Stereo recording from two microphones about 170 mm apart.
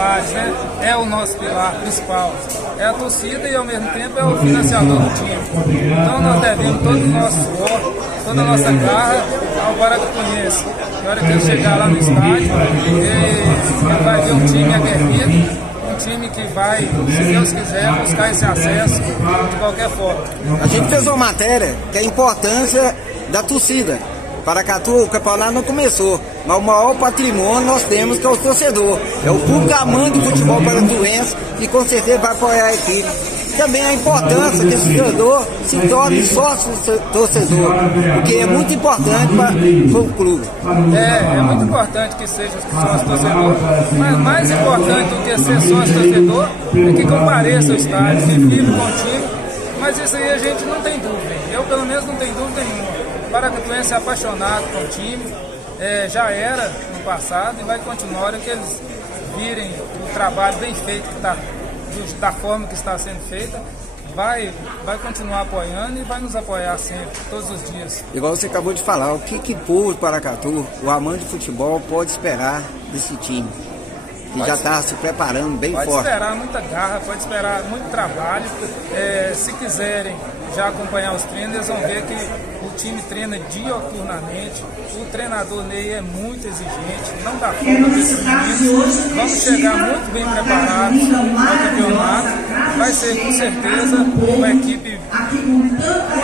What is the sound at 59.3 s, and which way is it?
Speech, 25° left (ahead or behind).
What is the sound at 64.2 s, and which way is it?
Speech, 15° left (ahead or behind).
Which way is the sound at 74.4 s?
25° left (ahead or behind).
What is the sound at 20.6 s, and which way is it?
Speech, 30° left (ahead or behind).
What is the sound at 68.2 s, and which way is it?
Speech, 25° left (ahead or behind).